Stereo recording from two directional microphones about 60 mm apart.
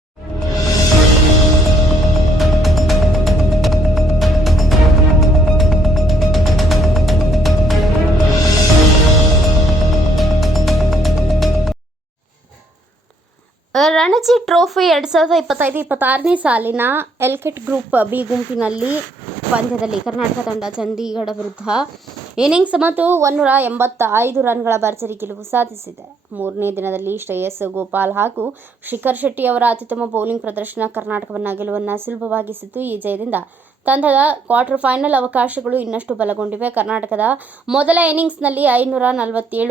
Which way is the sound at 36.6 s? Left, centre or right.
Right.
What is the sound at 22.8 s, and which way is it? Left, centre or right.
Speech, right.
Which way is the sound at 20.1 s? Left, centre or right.
Centre.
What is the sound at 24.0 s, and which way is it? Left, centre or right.
A woman's voice, right.